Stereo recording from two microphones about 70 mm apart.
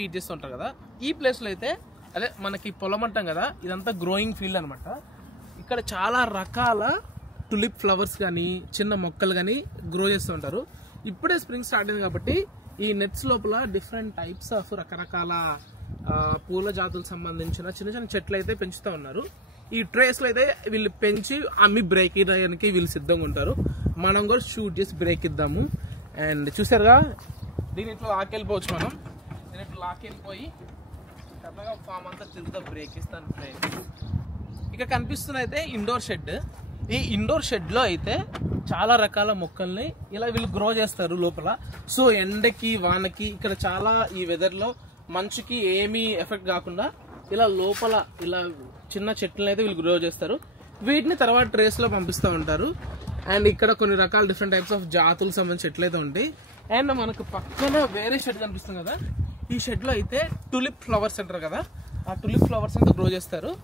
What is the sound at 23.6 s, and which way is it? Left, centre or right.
Speech, right.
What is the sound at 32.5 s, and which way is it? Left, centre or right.
Speech, centre.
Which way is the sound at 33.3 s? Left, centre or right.
Right.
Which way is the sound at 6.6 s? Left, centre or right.
Right.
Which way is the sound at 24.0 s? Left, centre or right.
Right.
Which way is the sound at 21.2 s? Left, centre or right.
Right.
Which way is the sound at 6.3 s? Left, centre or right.
Right.